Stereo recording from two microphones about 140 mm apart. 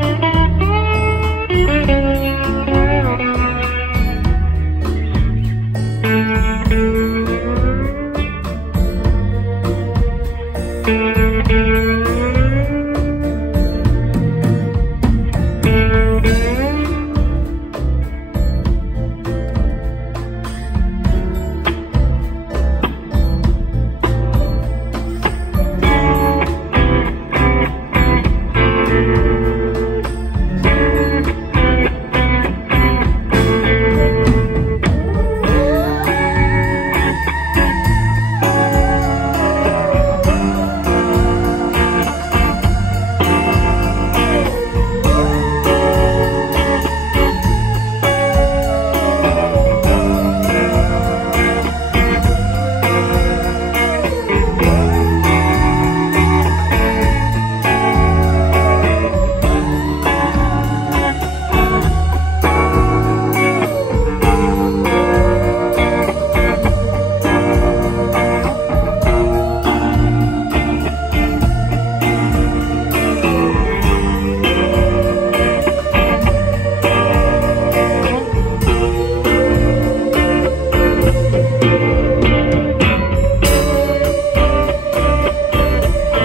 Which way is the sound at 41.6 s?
80° right.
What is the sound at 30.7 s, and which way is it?
Music, 70° right (ahead or behind).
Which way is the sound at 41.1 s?
65° right (ahead or behind).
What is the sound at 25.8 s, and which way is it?
Music, 60° right (ahead or behind).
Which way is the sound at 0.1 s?
60° right (ahead or behind).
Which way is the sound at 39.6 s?
75° right (ahead or behind).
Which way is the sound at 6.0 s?
65° right (ahead or behind).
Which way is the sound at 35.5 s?
90° right.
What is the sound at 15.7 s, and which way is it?
Music, 55° right (ahead or behind).